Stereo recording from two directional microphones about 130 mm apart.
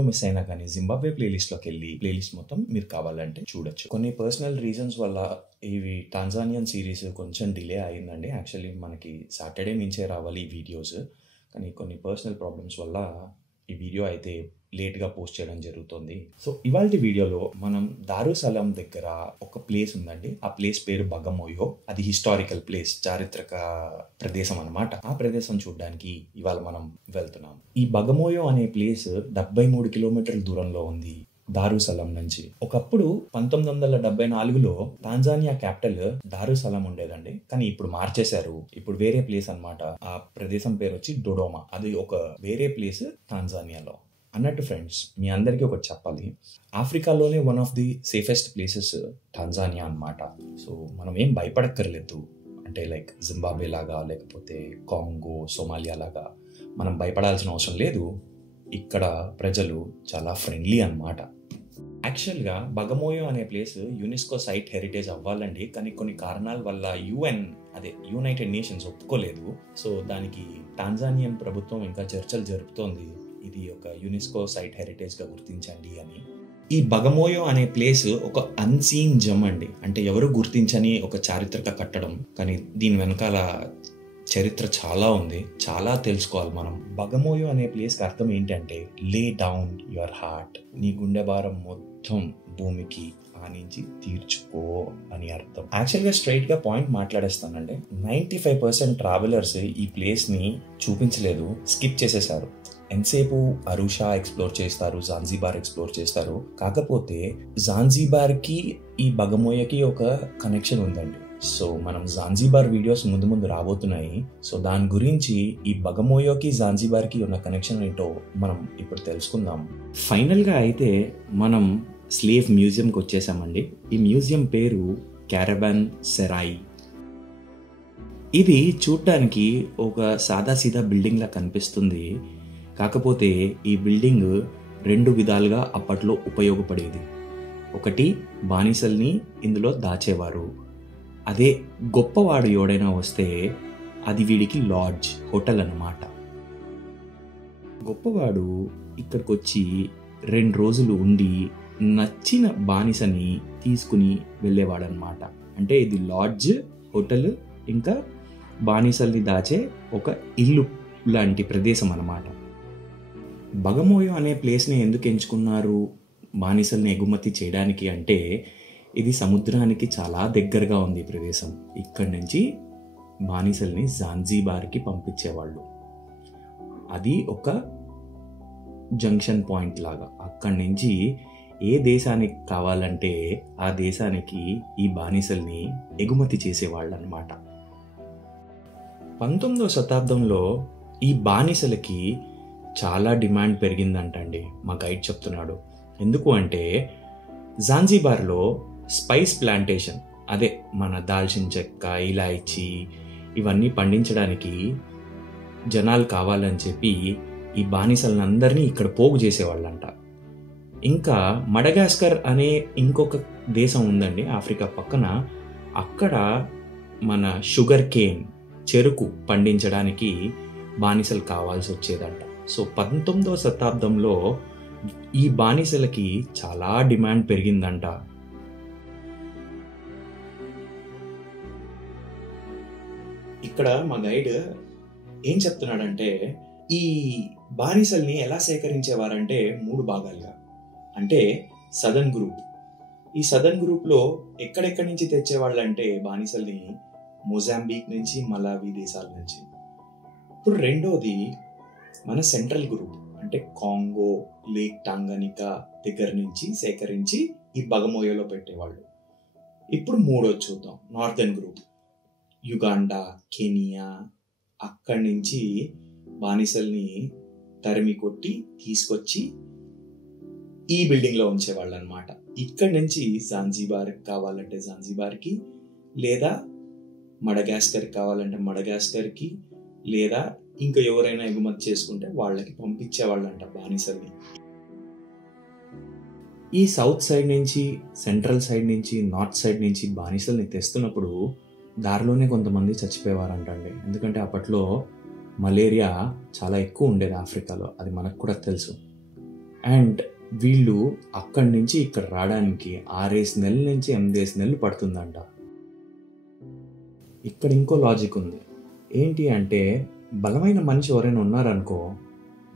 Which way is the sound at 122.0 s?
20° right (ahead or behind).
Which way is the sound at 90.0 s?
60° right (ahead or behind).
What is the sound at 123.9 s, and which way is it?
Speech, 50° right (ahead or behind).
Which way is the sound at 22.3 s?
55° right (ahead or behind).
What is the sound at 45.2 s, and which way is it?
Speech, 55° right (ahead or behind).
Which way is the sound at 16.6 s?
55° right (ahead or behind).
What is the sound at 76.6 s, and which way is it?
Speech, 60° right (ahead or behind).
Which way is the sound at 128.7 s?
20° right (ahead or behind).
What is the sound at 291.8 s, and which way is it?
Speech, 20° right (ahead or behind).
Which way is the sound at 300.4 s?
25° right (ahead or behind).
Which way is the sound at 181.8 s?
30° right (ahead or behind).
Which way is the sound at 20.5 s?
55° right (ahead or behind).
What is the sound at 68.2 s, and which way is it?
Speech, 55° right (ahead or behind).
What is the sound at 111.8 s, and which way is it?
Speech, 45° right (ahead or behind).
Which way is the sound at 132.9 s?
20° right (ahead or behind).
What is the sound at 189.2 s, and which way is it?
Speech, 15° right (ahead or behind).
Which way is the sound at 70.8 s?
55° right (ahead or behind).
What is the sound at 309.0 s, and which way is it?
Speech, 25° right (ahead or behind).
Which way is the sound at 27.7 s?
50° right (ahead or behind).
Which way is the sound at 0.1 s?
55° right (ahead or behind).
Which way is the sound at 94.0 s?
55° right (ahead or behind).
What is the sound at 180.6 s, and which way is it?
Speech, 30° left (ahead or behind).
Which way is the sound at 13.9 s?
55° right (ahead or behind).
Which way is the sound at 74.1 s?
50° right (ahead or behind).